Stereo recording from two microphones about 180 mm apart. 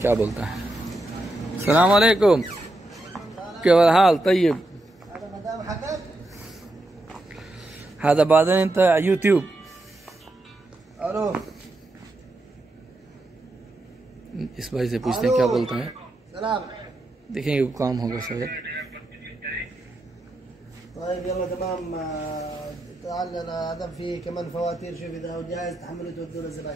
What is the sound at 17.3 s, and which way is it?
Speech, 5° right (ahead or behind).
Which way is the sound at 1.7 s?
5° right (ahead or behind).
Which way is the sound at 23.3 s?
20° left (ahead or behind).